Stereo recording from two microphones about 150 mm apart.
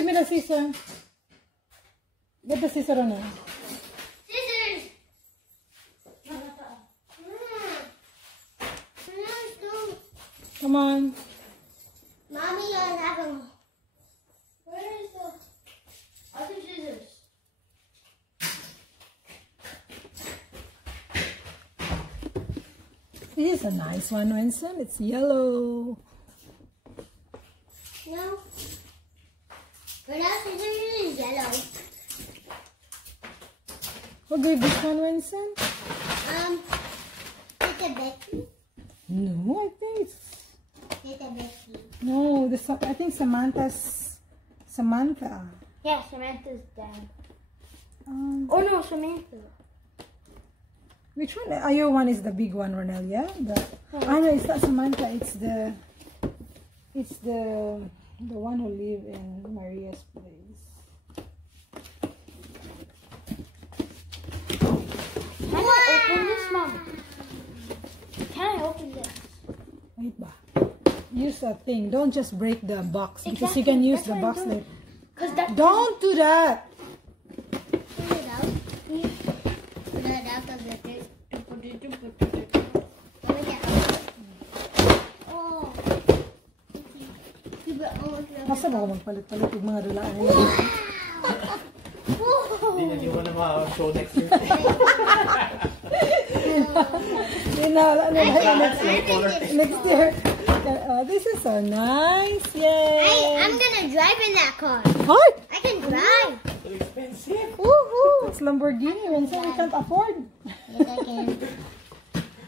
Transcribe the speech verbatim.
Give me the scissor. Get the scissor on it. Scissors. Come on. Mommy, I have them. Where is the other scissors? This is a nice one, Winston. It's yellow. No. But our scissors is yellow. What grade this one, Winston? Um, it's a Becky. No, I think it's... It's a Becky. No, this, I think Samantha's... Samantha. Yeah, Samantha's dad. Um, oh no, Samantha. Which one? Uh, your one is the big one, Ronelia. The oh no, it's not Samantha. It's the, it's the, the one who live in Maria's place. Can wow. I open this, Mom? Can I open this? Wait, ba. Use a thing. Don't just break the box exactly. because you can use that's the box later. Cause that Don't do that. Pull it out. Pull it out of the thing. Oh. Masa ba ako magpalit-palit yung mga dulaan nila? Hindi na niyo na ma-show next year. Hindi na, wala na next year. Uh, this is so nice. Yay! I, I'm gonna drive in that car. What? I can drive. It's expensive. Woohoo! It's Lamborghini, and so we can't afford. Yes, I can.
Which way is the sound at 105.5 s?
90° right.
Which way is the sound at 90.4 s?
70° right (ahead or behind).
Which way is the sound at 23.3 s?
35° right (ahead or behind).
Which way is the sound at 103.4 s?
90° right.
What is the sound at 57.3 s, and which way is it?
Speech, 30° right (ahead or behind).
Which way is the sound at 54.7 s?
30° right (ahead or behind).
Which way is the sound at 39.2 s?
30° right (ahead or behind).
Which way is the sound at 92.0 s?
55° right (ahead or behind).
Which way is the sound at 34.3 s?
20° right (ahead or behind).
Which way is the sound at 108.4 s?
20° right (ahead or behind).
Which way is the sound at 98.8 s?
65° right (ahead or behind).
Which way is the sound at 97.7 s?
35° right (ahead or behind).